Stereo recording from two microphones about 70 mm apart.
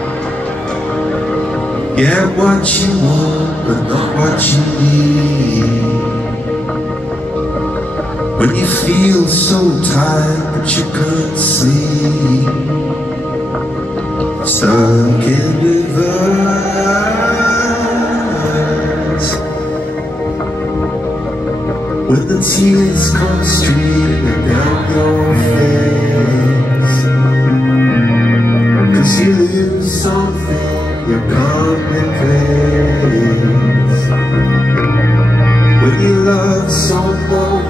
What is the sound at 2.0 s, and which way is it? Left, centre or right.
Music, centre.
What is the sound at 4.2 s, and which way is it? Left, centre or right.
Music, left.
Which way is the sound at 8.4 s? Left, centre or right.
Left.